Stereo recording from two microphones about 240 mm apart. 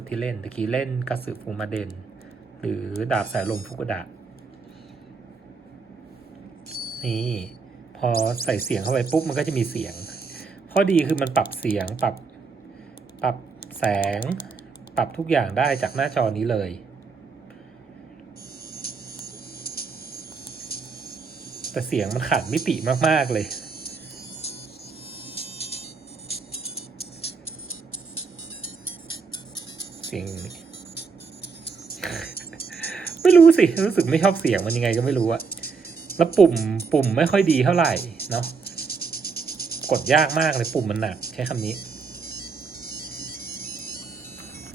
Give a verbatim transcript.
ที่เล่นตะกี้เล่นกัตสึฟูมาเดนหรือดาบสายลมฟุกุดะนี่พอใส่เสียงเข้าไปปุ๊บมันก็จะมีเสียงข้อดีคือมันปรับเสียงปรับปรับแสงปรับทุกอย่างได้จากหน้าจอนี้เลยแต่เสียงมันขาดมิติมากๆเลยเสียง ไม่รู้สิรู้สึกไม่ชอบเสียงมันยังไงก็ไม่รู้อะแล้วปุ่มปุ่มไม่ค่อยดีเท่าไหร่เนาะกดยากมากเลยปุ่มมันหนักใช้คำนี้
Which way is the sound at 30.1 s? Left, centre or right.
Centre.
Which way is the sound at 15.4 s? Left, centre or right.
Left.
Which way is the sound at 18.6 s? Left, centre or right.
Left.